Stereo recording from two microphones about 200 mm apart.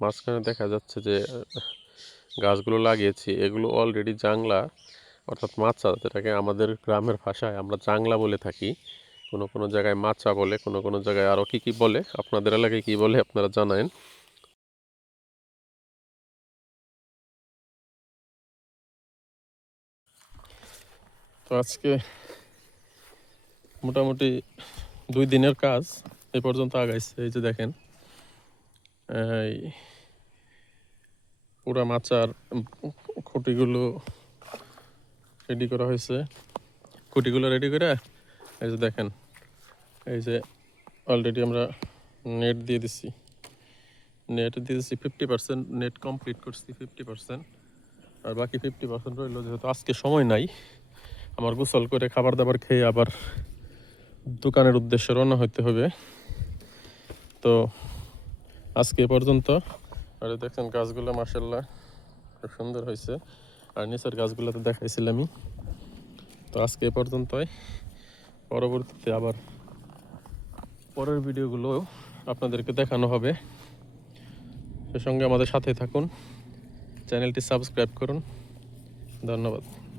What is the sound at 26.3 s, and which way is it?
Speech, centre (ahead or behind).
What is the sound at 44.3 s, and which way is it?
Speech, centre (ahead or behind).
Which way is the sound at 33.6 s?
Centre (ahead or behind).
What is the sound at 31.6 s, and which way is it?
Speech, 5° right (ahead or behind).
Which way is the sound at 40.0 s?
5° right (ahead or behind).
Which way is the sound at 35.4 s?
10° right (ahead or behind).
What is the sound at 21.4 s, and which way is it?
Speech, centre (ahead or behind).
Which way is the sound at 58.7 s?
20° left (ahead or behind).